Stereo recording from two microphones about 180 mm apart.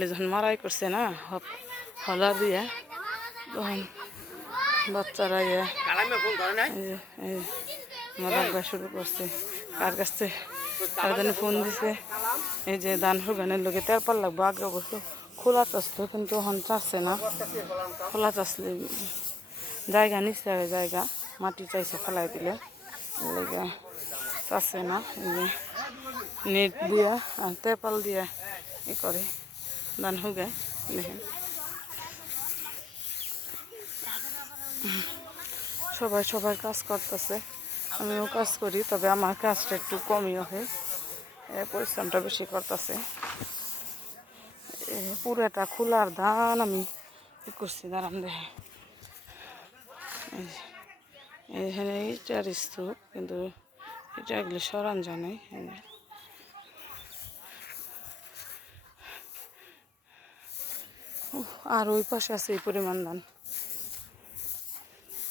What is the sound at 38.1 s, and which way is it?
Speech, 5° right (ahead or behind).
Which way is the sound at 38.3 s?
20° right (ahead or behind).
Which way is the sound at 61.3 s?
20° right (ahead or behind).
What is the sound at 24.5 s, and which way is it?
Speech, 10° right (ahead or behind).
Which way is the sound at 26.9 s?
25° right (ahead or behind).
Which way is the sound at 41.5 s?
Centre (ahead or behind).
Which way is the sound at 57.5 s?
65° left (ahead or behind).